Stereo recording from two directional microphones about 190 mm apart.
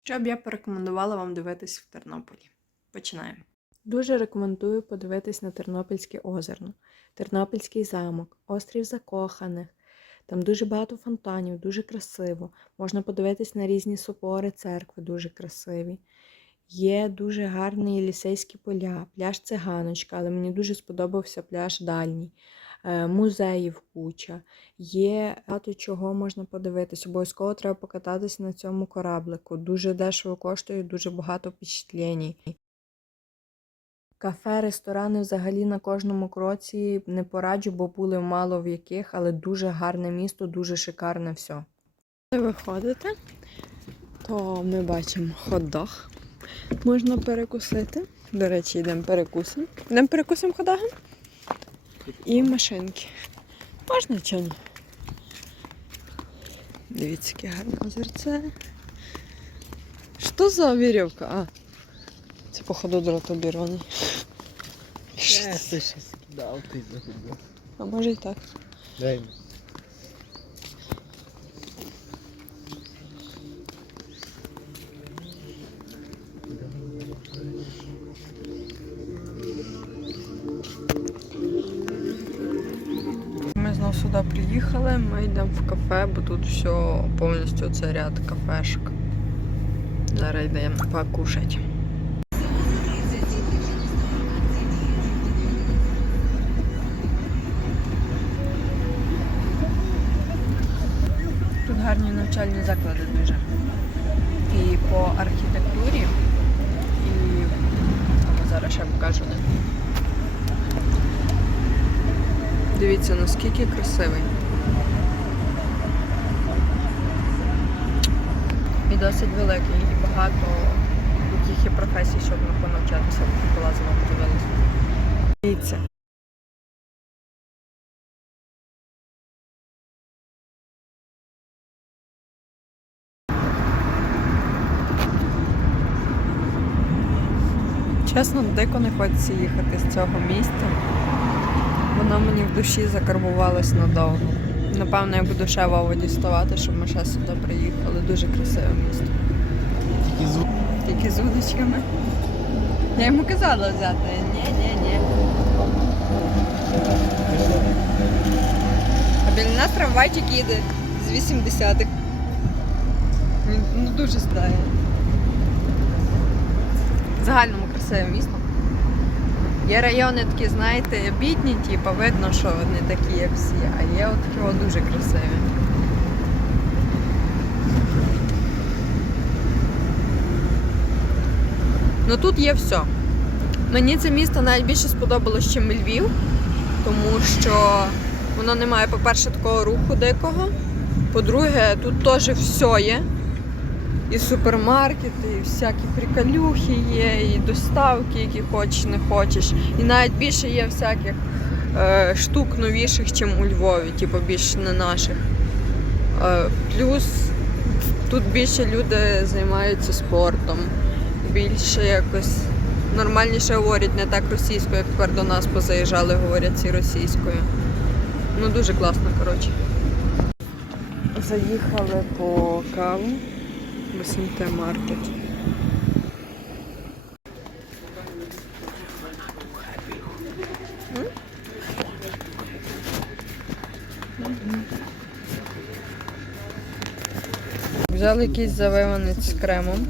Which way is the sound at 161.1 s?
40° right (ahead or behind).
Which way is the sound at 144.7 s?
5° left (ahead or behind).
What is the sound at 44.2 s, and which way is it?
Speech, 25° right (ahead or behind).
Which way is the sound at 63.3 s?
25° left (ahead or behind).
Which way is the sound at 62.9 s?
10° left (ahead or behind).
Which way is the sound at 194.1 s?
20° left (ahead or behind).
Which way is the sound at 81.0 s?
15° right (ahead or behind).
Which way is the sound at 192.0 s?
Centre (ahead or behind).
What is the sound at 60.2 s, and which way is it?
Speech, 5° right (ahead or behind).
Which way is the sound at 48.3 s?
10° right (ahead or behind).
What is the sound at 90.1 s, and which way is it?
Speech, 10° right (ahead or behind).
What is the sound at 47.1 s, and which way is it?
Speech, 25° right (ahead or behind).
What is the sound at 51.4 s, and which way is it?
Walk, centre (ahead or behind).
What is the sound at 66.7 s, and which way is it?
Speech, 20° left (ahead or behind).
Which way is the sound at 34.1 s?
25° left (ahead or behind).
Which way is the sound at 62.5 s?
5° right (ahead or behind).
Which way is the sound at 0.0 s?
Centre (ahead or behind).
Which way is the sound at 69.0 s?
50° left (ahead or behind).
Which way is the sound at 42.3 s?
5° left (ahead or behind).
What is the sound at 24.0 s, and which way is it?
Speech, 30° left (ahead or behind).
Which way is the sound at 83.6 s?
5° right (ahead or behind).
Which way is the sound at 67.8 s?
15° right (ahead or behind).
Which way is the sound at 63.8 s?
Centre (ahead or behind).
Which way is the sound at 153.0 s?
10° left (ahead or behind).